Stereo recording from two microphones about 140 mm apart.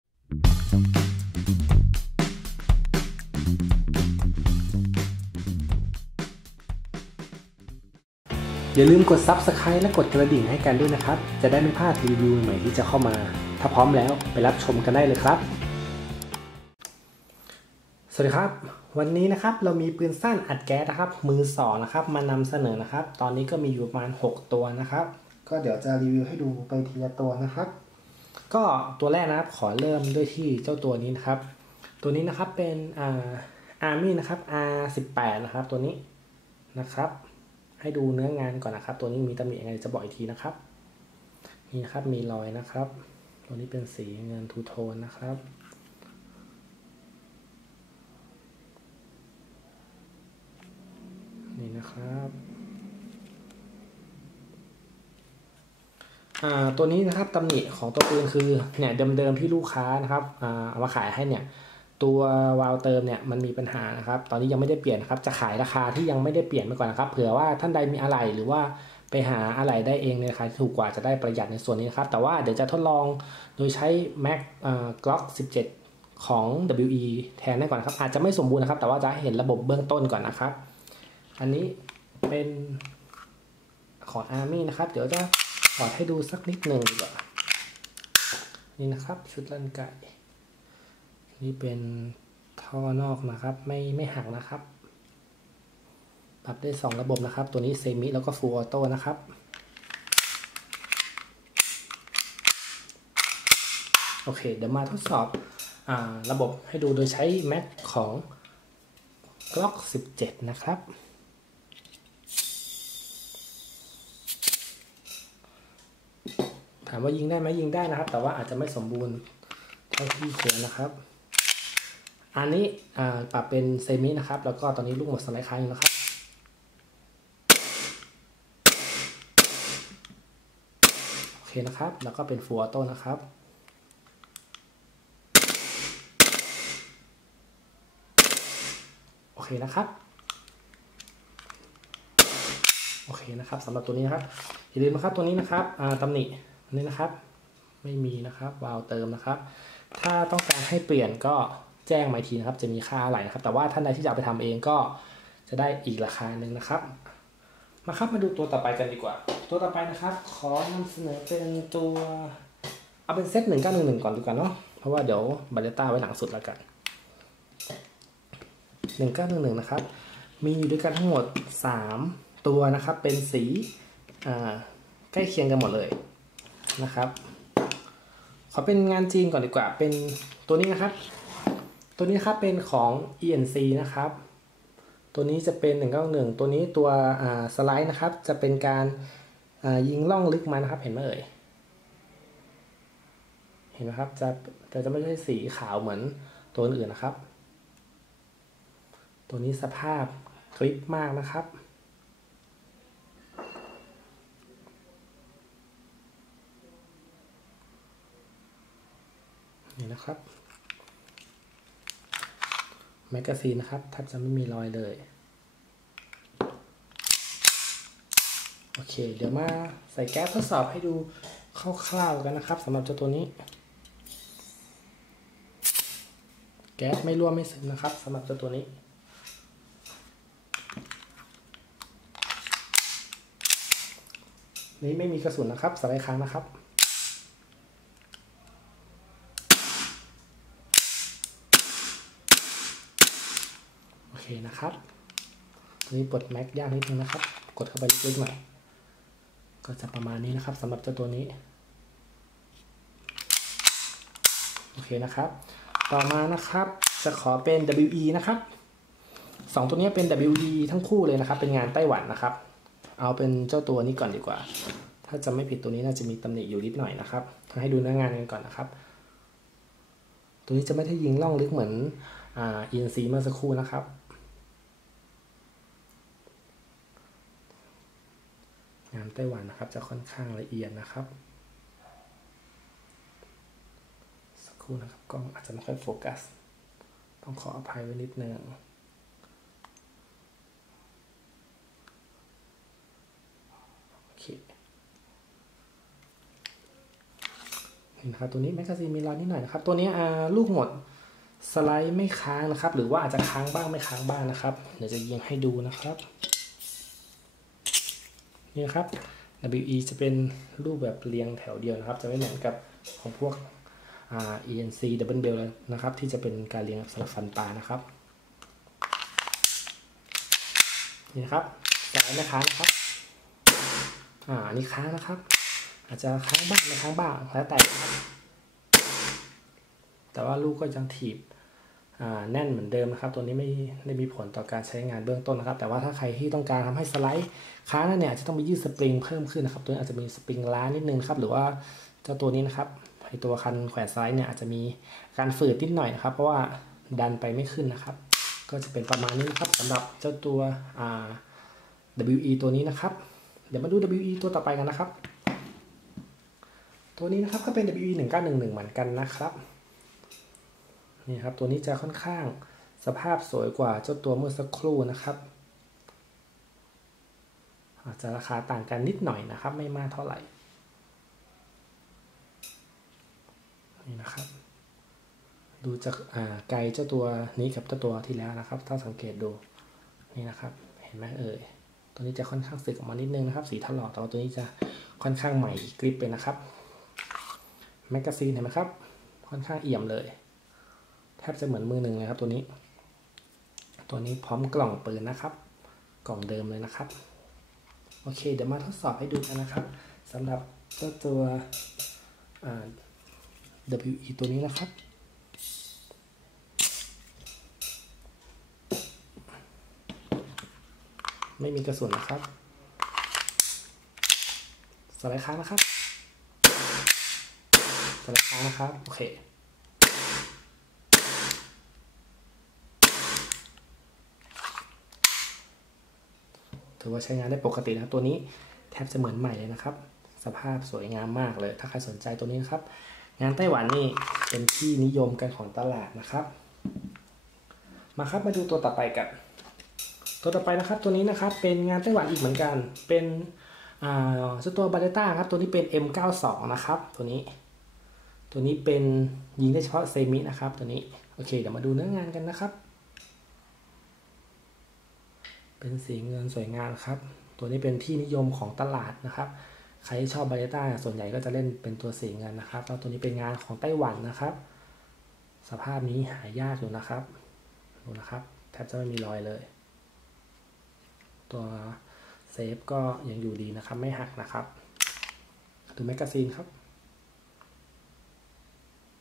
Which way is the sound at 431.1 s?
25° right (ahead or behind).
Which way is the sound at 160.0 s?
45° left (ahead or behind).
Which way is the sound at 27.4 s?
25° right (ahead or behind).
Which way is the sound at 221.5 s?
35° left (ahead or behind).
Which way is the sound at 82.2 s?
15° right (ahead or behind).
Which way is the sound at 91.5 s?
25° right (ahead or behind).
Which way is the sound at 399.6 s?
Centre (ahead or behind).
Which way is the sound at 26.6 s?
10° right (ahead or behind).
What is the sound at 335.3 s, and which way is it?
Speech, 25° right (ahead or behind).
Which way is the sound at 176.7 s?
10° right (ahead or behind).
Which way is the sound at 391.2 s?
25° right (ahead or behind).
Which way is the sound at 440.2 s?
25° left (ahead or behind).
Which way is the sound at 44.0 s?
15° right (ahead or behind).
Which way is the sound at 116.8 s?
35° left (ahead or behind).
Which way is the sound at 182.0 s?
20° right (ahead or behind).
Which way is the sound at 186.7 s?
30° right (ahead or behind).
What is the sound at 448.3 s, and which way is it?
Speech, 20° right (ahead or behind).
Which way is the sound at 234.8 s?
25° right (ahead or behind).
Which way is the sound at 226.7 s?
40° left (ahead or behind).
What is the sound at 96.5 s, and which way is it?
Speech, 30° right (ahead or behind).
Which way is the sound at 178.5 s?
25° right (ahead or behind).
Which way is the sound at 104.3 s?
25° right (ahead or behind).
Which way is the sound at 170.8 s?
30° right (ahead or behind).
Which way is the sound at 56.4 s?
30° right (ahead or behind).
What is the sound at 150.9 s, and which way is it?
Speech, 30° right (ahead or behind).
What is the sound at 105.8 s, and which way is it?
Speech, centre (ahead or behind).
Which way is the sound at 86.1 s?
30° right (ahead or behind).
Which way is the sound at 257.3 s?
40° right (ahead or behind).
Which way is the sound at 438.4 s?
10° left (ahead or behind).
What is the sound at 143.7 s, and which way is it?
Speech, 25° right (ahead or behind).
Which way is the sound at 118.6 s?
15° right (ahead or behind).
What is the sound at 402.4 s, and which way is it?
Speech, 25° left (ahead or behind).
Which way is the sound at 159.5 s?
25° left (ahead or behind).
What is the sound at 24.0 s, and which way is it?
Speech, 35° right (ahead or behind).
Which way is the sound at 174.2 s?
40° right (ahead or behind).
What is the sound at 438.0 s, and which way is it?
Speech, 15° right (ahead or behind).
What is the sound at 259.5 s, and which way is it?
Speech, 30° right (ahead or behind).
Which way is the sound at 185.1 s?
15° right (ahead or behind).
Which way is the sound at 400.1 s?
10° left (ahead or behind).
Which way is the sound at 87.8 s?
Centre (ahead or behind).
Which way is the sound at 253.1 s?
Centre (ahead or behind).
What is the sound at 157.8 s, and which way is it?
Speech, 15° right (ahead or behind).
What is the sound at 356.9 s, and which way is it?
Speech, 25° right (ahead or behind).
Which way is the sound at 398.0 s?
30° right (ahead or behind).